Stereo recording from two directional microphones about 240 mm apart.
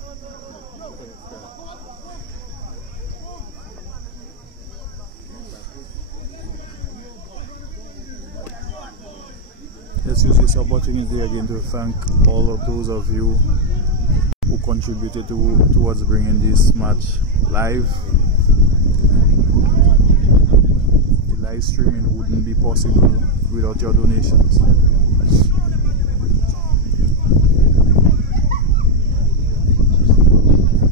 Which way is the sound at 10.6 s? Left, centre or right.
Right.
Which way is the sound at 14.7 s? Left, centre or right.
Centre.